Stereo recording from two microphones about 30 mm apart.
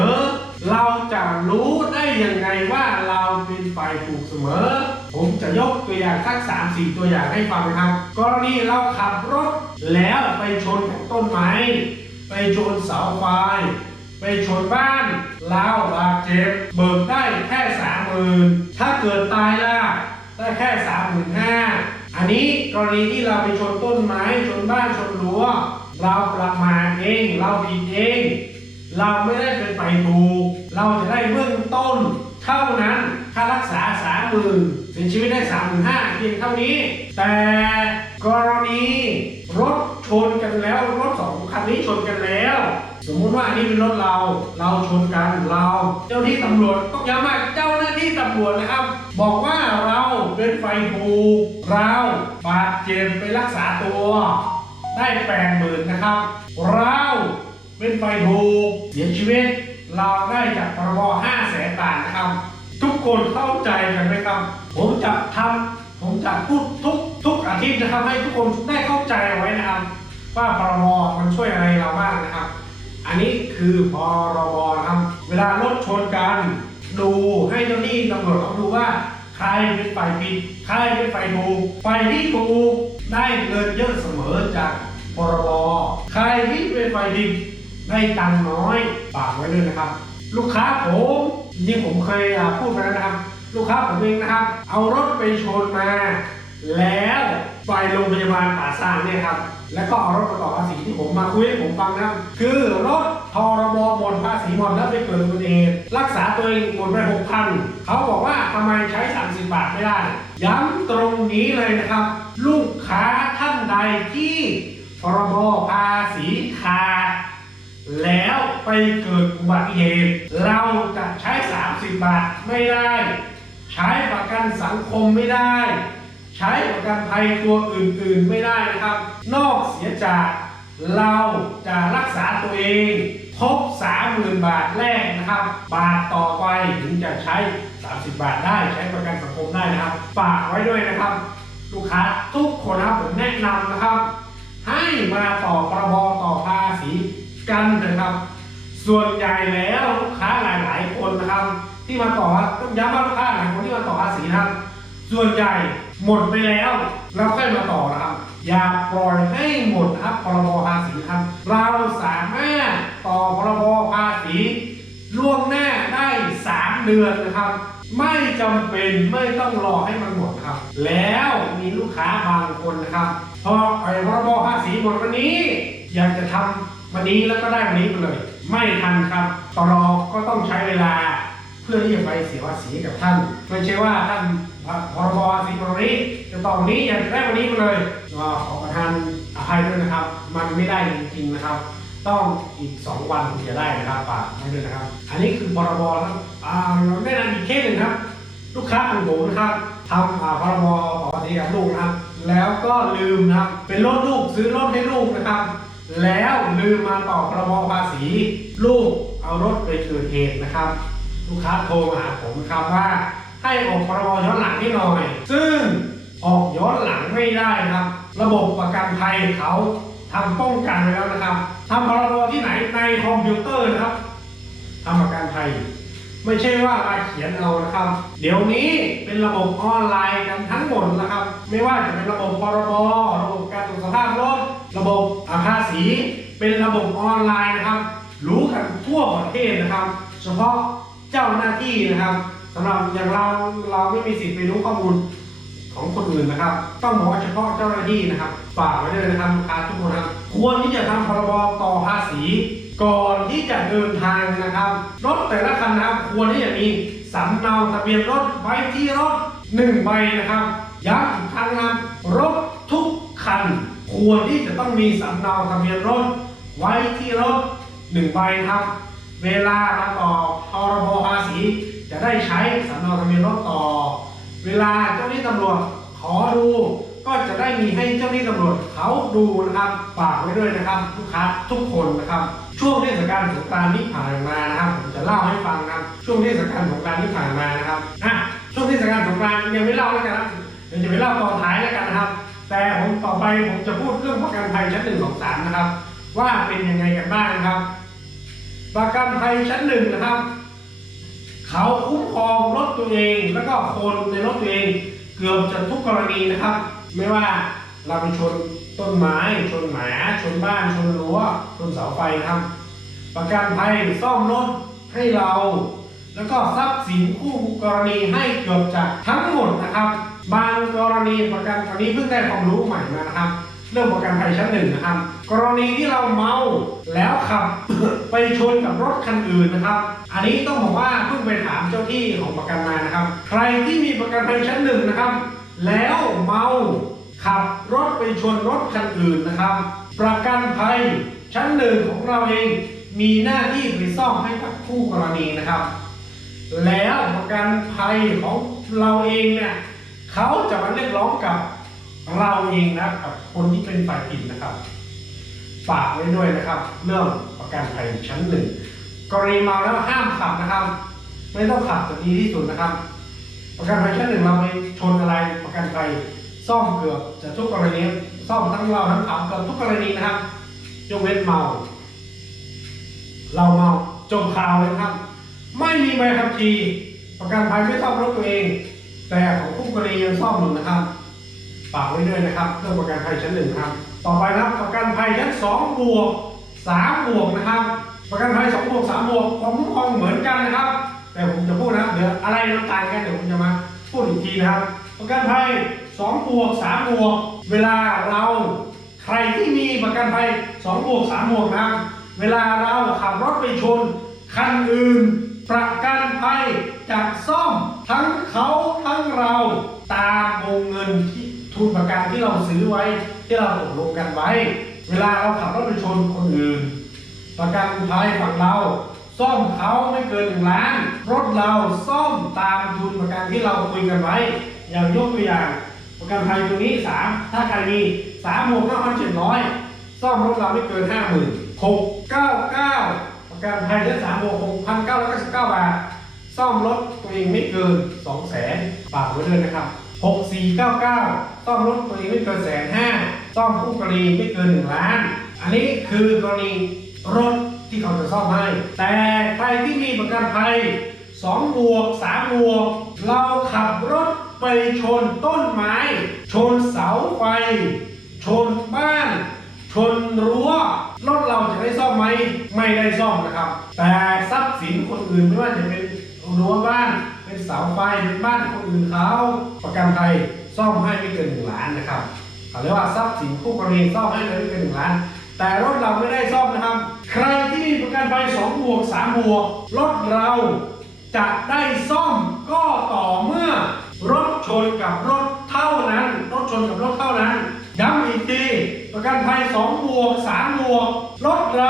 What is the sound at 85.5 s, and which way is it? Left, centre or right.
Speech, left.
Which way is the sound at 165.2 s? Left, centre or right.
Left.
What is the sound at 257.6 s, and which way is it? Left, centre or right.
A man's voice, left.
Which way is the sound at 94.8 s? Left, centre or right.
Left.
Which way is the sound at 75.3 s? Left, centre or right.
Left.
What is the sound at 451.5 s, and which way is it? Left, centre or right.
Speech, left.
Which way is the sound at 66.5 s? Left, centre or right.
Left.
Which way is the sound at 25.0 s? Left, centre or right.
Centre.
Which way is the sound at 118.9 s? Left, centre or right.
Centre.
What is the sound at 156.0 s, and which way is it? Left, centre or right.
Music, left.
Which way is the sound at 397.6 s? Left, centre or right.
Left.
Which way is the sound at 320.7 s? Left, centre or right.
Left.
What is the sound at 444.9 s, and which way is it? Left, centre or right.
Speech, centre.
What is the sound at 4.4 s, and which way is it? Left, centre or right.
Speech, left.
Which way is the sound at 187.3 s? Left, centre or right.
Left.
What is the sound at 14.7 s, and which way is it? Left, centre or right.
Speech, left.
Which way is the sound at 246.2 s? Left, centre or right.
Left.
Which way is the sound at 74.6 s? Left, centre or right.
Left.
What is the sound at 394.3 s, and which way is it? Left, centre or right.
A man's voice, left.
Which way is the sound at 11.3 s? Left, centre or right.
Left.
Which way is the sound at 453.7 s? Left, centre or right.
Left.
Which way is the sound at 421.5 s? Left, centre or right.
Left.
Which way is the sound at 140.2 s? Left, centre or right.
Left.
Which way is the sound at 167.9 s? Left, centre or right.
Left.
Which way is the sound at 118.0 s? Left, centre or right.
Left.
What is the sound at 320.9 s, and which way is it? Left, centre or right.
Speech, left.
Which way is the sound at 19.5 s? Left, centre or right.
Left.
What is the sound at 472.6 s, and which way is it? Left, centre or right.
A woman's voice, left.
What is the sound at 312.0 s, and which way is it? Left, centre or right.
Speech, left.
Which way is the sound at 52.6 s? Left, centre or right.
Left.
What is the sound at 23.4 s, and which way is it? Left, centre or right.
Speech, left.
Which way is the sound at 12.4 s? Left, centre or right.
Centre.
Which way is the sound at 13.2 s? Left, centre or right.
Left.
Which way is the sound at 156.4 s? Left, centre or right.
Left.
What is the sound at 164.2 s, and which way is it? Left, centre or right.
A man's voice, left.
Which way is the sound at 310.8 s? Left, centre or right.
Centre.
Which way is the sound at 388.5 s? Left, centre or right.
Left.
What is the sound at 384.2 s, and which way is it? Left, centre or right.
A man's voice, left.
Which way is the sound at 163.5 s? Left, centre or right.
Left.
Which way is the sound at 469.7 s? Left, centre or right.
Centre.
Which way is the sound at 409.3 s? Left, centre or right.
Left.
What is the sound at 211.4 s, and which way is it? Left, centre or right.
A man's voice, centre.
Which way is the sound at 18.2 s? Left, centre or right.
Left.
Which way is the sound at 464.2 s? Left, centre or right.
Left.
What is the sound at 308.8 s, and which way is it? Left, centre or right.
Speech, left.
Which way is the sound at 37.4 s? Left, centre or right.
Left.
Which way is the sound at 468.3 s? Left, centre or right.
Centre.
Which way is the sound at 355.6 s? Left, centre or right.
Left.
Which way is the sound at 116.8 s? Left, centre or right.
Left.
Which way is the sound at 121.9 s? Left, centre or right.
Left.